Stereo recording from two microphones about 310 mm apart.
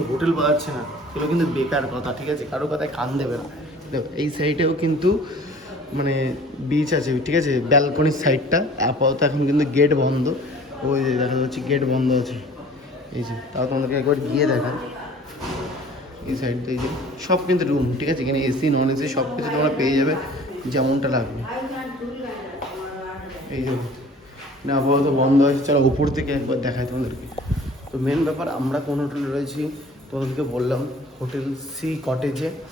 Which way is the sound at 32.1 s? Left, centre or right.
Centre.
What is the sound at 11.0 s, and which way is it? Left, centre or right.
A man's voice, centre.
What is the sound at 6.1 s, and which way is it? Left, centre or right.
Speech, right.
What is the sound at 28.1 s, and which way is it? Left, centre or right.
A man's voice, centre.